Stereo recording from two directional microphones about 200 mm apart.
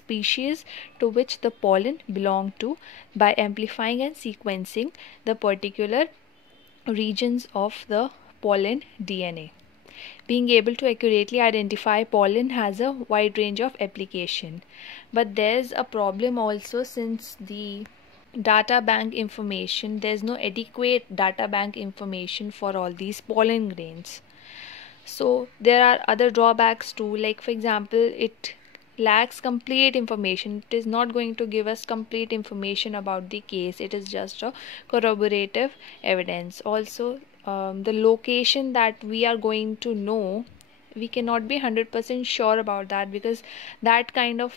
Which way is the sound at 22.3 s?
30° left (ahead or behind).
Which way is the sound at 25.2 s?
30° left (ahead or behind).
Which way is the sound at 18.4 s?
35° left (ahead or behind).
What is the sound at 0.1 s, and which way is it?
A woman's voice, 40° left (ahead or behind).